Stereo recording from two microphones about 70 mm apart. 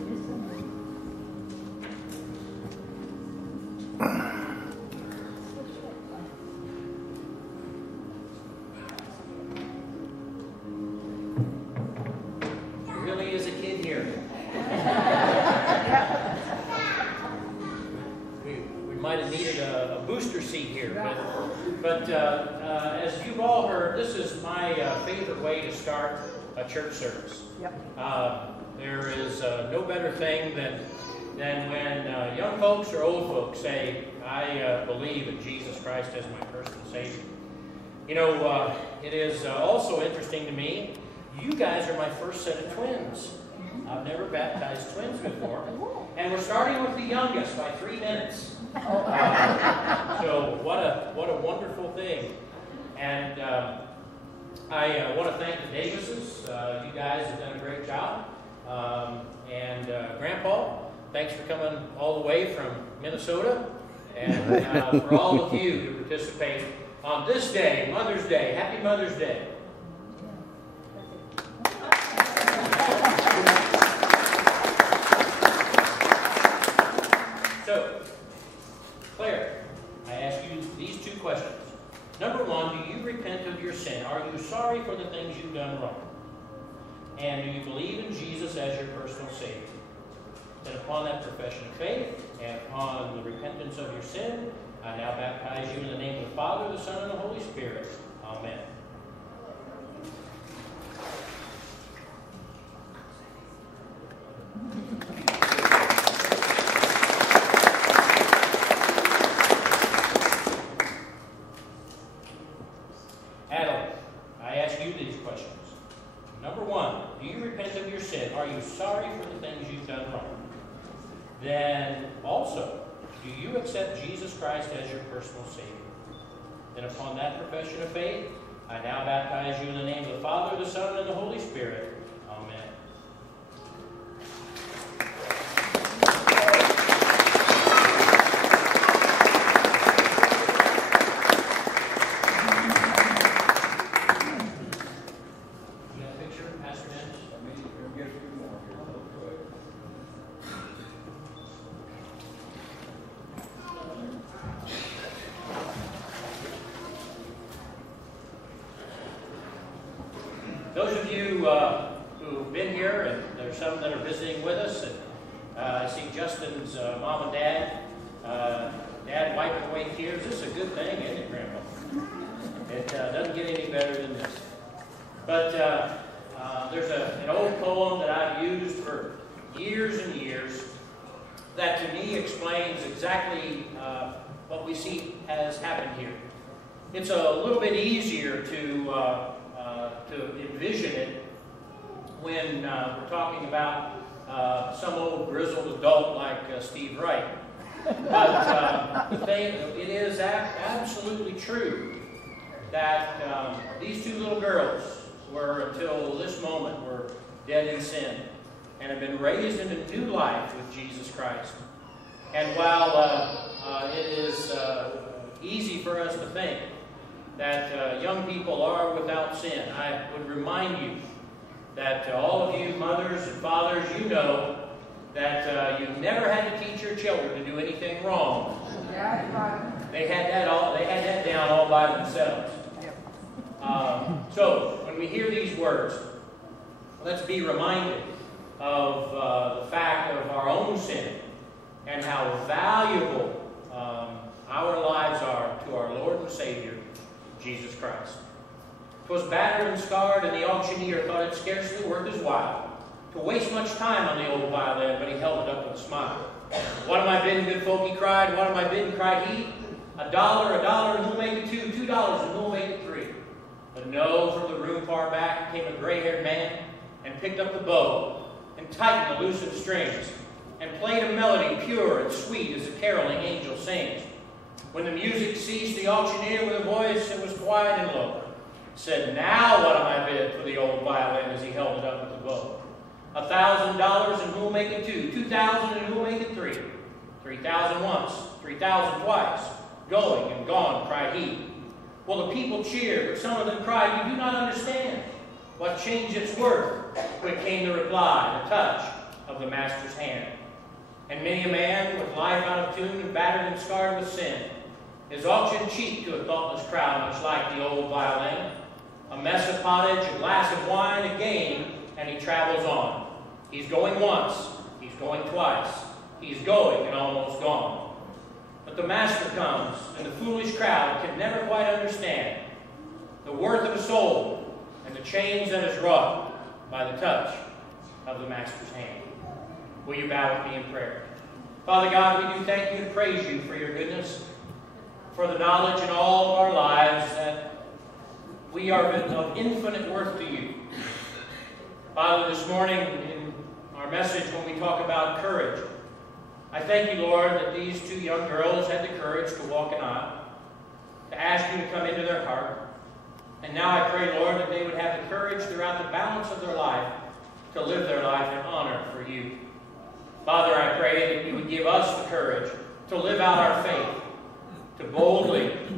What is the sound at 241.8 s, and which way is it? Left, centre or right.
A man's voice, centre.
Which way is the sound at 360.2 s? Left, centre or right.
Centre.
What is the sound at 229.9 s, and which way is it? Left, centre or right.
A man's voice, centre.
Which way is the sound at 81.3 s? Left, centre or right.
Centre.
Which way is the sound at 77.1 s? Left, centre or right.
Centre.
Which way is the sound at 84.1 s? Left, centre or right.
Centre.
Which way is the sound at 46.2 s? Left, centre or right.
Right.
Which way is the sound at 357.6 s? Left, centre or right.
Centre.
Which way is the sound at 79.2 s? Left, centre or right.
Centre.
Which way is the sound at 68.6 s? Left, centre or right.
Centre.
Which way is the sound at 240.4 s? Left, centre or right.
Centre.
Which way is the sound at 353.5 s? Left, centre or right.
Centre.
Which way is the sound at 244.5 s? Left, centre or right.
Centre.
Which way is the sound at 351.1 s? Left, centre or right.
Centre.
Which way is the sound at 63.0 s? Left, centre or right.
Centre.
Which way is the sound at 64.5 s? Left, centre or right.
Centre.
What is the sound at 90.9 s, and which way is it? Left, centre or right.
A man's voice, centre.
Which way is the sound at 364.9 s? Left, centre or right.
Centre.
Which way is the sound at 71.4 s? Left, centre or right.
Right.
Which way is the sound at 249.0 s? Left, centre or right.
Centre.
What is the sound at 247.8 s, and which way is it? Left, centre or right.
A man's voice, centre.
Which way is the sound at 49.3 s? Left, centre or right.
Right.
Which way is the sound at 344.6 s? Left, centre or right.
Centre.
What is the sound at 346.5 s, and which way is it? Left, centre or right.
A man's voice, centre.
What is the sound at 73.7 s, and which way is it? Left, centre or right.
Applause, centre.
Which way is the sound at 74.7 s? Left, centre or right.
Centre.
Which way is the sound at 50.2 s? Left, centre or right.
Centre.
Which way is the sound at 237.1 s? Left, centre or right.
Centre.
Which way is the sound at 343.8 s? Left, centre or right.
Centre.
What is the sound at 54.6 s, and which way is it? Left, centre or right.
A man's voice, centre.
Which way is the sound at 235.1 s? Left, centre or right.
Centre.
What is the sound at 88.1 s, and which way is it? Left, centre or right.
A man's voice, centre.